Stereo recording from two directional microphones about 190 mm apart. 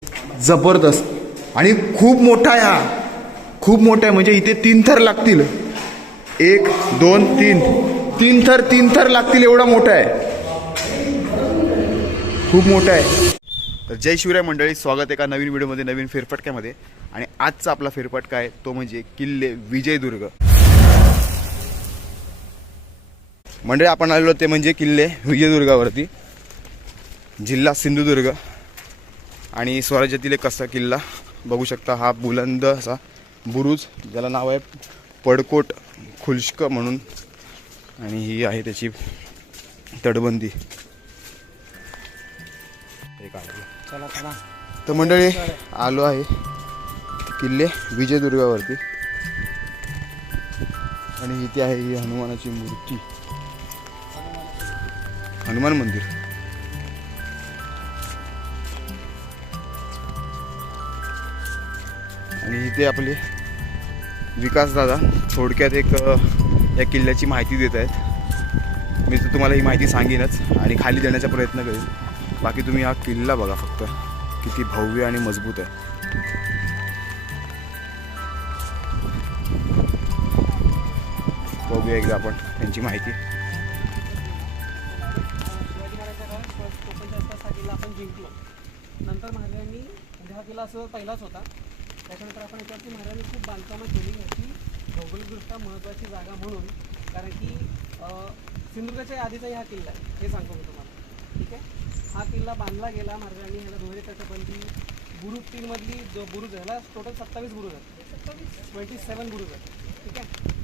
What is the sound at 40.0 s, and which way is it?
A man's voice, 5° right (ahead or behind).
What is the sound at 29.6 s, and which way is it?
A man's voice, 5° right (ahead or behind).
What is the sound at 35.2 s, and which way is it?
A man's voice, 10° right (ahead or behind).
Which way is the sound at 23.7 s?
15° right (ahead or behind).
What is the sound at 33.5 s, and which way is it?
Speech, 25° right (ahead or behind).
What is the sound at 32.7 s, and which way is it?
Speech, centre (ahead or behind).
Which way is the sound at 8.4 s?
25° right (ahead or behind).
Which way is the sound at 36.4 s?
20° right (ahead or behind).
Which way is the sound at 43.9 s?
Centre (ahead or behind).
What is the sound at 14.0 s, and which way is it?
Speech, centre (ahead or behind).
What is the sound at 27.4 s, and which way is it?
A man's voice, 15° right (ahead or behind).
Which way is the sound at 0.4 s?
20° right (ahead or behind).